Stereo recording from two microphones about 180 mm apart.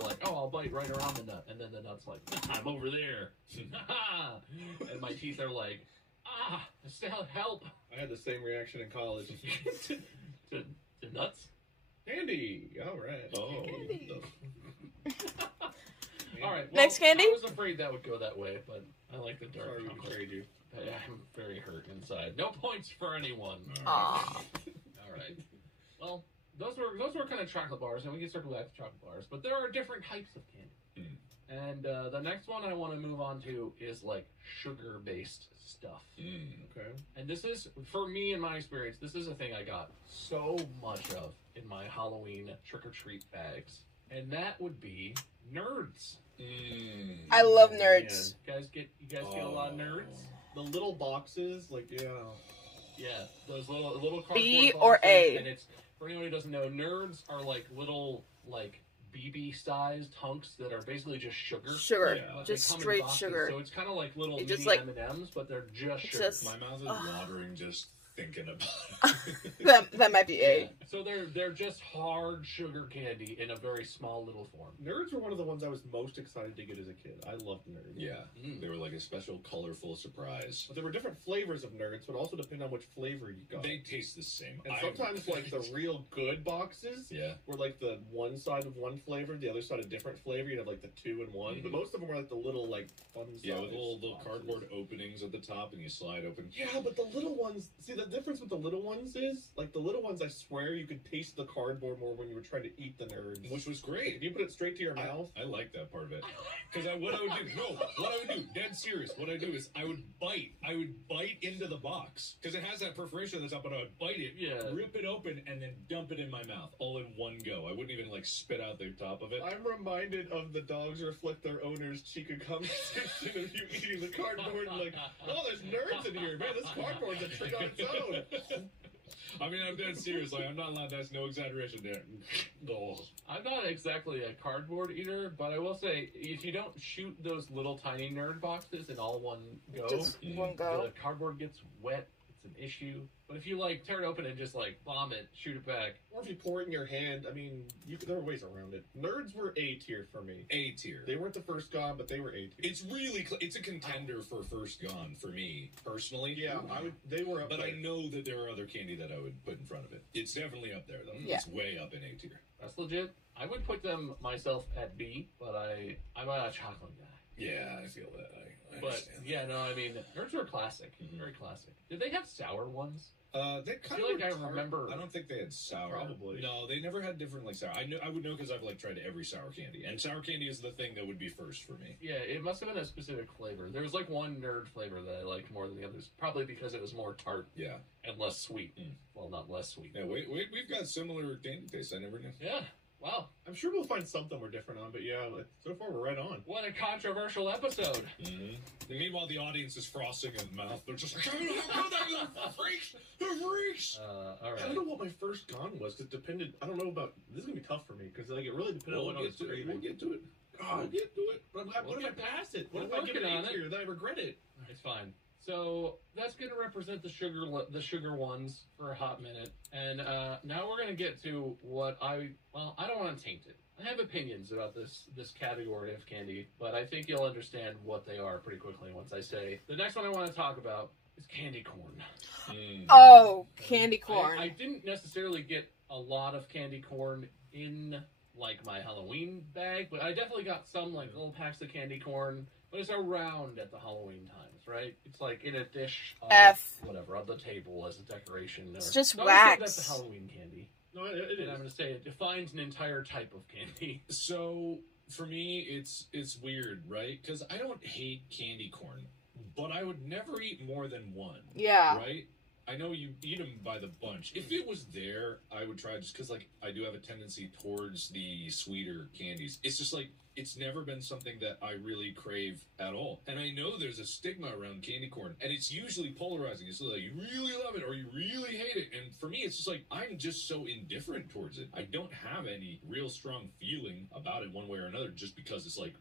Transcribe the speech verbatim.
like, oh, I'll bite right around the nut, and then the nut's like, I'm over there, and my teeth are like, ah, help. I had the same reaction in college. to, to, to nuts? Candy, all right. Oh. Candy. All right. Well, next candy? I was afraid that would go that way, but I like the dark. Sorry, I'm afraid you. I'm very hurt inside. No points for anyone. All right. All right. Well, those were those were kind of chocolate bars, and we can circle back to chocolate bars. But there are different types of candy. Mm. And uh, the next one I want to move on to is like sugar-based stuff. Mm. Okay. And this is, for me in my experience, this is a thing I got so much of in my Halloween trick-or-treat bags. And that would be Nerds. Mm. I love Nerds. You guys get you guys oh. get a lot of Nerds? The little boxes, like, yeah. Yeah, those little little cardboard B or boxes, A. And it's, for anyone who doesn't know, Nerds are like little, like, B B-sized hunks that are basically just sugar. Sugar, yeah. just straight sugar. So it's kind of like little mini like, M and M's, but they're just sugar. Just, My mouth is uh, watering just thinking about it. that, that might be A. Yeah. So they're they're just hard sugar candy in a very small little form. Nerds were one of the ones I was most excited to get as a kid. I loved Nerds. Yeah, mm. they were like a special colorful surprise. But there were different flavors of Nerds, but also depending on which flavor you got. They taste the same. And sometimes like the real good boxes yeah. were like the one side of one flavor, the other side a different flavor. You'd have like the two and one. Mm-hmm. But most of them were like the little like fun Yeah, with little, little cardboard openings at the top and you slide open. Yeah, but the little ones, see the difference with the little ones is, like the little ones I swear you could taste the cardboard more when you were trying to eat the Nerds. Which was great. If you put it straight to your I, mouth. I like that part of it. Because I, what I would do, no, what I would do, dead serious, what I do is I would bite, I would bite into the box. Because it has that perforation at the top, but I would bite it, yeah. rip it open, and then dump it in my mouth, all in one go. I wouldn't even like spit out the top of it. I'm reminded of the dogs reflect their owner's Chica conversation of you eating the cardboard and like, oh, there's Nerds in here, man, this cardboard's a treat on its own. I mean, I'm dead serious. Like, I'm not allowed. That's no exaggeration there. No. I'm not exactly a cardboard eater, but I will say, if you don't shoot those little tiny Nerd boxes in all one go, just one go, the cardboard gets wet. It's an issue. But if you like tear it open and just like bomb it, shoot it back, or if you pour it in your hand, I mean, you, there are ways around it. Nerds were A tier for me. A tier. They weren't the first Gone, but they were A tier. It's really, it's a contender oh. for first Gone for me personally. Yeah, I would. They were up but there. I know that there are other candy that I would put in front of it. It's definitely up there though. Yeah. It's way up in A tier. That's legit. I would put them myself at B, but I I'm a chocolate guy. Yeah, I feel that. I, I but understand yeah, that. no, I mean, Nerds were classic, mm-hmm. very classic. Did they have sour ones? Uh, they kind I feel of like I remember. I don't think they had sour. Probably. No, they never had different like sour. I know. I would know because I've like tried every sour candy, and sour candy is the thing that would be first for me. Yeah, it must have been a specific flavor. There was like one Nerd flavor that I liked more than the others, probably because it was more tart. Yeah. And less sweet. Mm. Well, not less sweet. Yeah, wait, wait, we've got similar candy tastes. I never knew. Yeah. Wow. I'm sure we'll find something we're different on, but yeah, so far we're right on. What a controversial episode. Mm-hmm. And meanwhile, the audience is frosting in the mouth. They're just like, oh, freaks! They're freaks! Uh, all right. I don't know what my first Gone was, because it depended, I don't know about, this is going to be tough for me, because like, it really depended we'll on what I was craving. We'll get to it. God, we'll get to it. But I'm, we'll what if I pass it? What we'll if I get an A tier, then I regret it? It's fine. So that's going to represent the sugar the sugar ones for a hot minute. And uh, now we're going to get to what I, well, I don't want to taint it. I have opinions about this this category of candy, but I think you'll understand what they are pretty quickly once I say. The next one I want to talk about is candy corn. Mm. Oh, candy corn. I, I didn't necessarily get a lot of candy corn in, like, my Halloween bag, but I definitely got some, like, little packs of candy corn. But it's around at the Halloween times, right? It's like in a dish, on F. The, whatever, on the table as a decoration. Or, it's just no, wax. That's the Halloween candy. No, it, it is. I'm going to say it defines an entire type of candy. So, for me, it's it's weird, right? Because I don't hate candy corn, but I would never eat more than one. Yeah. Right? I know you eat them by the bunch. If it was there, I would try just because, like, I do have a tendency towards the sweeter candies. It's just like, it's never been something that I really crave at all. And I know there's a stigma around candy corn, and it's usually polarizing. It's like, you really love it or you really hate it. And for me, it's just like, I'm just so indifferent towards it. I don't have any real strong feeling about it one way or another just because it's like,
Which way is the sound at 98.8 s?
45° right (ahead or behind).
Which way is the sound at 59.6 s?
40° right (ahead or behind).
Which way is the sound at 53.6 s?
40° right (ahead or behind).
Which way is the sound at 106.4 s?
45° right (ahead or behind).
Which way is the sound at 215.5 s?
40° right (ahead or behind).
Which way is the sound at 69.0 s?
15° left (ahead or behind).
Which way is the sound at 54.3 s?
10° left (ahead or behind).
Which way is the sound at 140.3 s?
15° left (ahead or behind).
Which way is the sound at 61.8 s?
15° left (ahead or behind).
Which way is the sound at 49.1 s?
40° right (ahead or behind).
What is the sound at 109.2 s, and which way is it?
A man's voice, 45° right (ahead or behind).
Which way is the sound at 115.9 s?
45° right (ahead or behind).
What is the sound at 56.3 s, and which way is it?
Speech, 45° right (ahead or behind).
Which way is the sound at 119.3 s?
50° right (ahead or behind).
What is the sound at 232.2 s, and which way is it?
A woman's voice, 20° left (ahead or behind).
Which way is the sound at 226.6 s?
40° right (ahead or behind).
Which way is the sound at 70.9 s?
45° right (ahead or behind).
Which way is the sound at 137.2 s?
45° right (ahead or behind).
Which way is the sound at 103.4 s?
45° right (ahead or behind).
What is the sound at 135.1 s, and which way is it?
Speech, 40° right (ahead or behind).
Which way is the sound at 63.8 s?
40° right (ahead or behind).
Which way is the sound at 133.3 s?
45° right (ahead or behind).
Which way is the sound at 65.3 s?
40° right (ahead or behind).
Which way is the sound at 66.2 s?
10° left (ahead or behind).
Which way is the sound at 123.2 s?
45° right (ahead or behind).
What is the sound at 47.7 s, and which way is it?
Speech, 15° left (ahead or behind).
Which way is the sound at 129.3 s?
45° right (ahead or behind).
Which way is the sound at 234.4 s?
45° right (ahead or behind).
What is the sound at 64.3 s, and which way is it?
Speech, 10° left (ahead or behind).